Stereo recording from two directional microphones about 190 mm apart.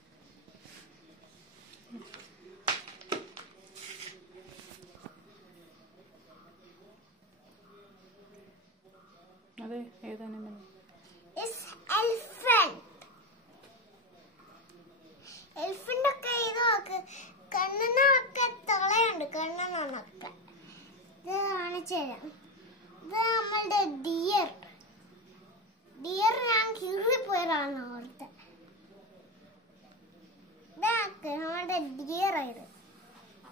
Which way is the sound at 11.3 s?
15° left (ahead or behind).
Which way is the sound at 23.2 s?
20° left (ahead or behind).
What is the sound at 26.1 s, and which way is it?
A child's voice, 20° left (ahead or behind).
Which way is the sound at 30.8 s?
15° left (ahead or behind).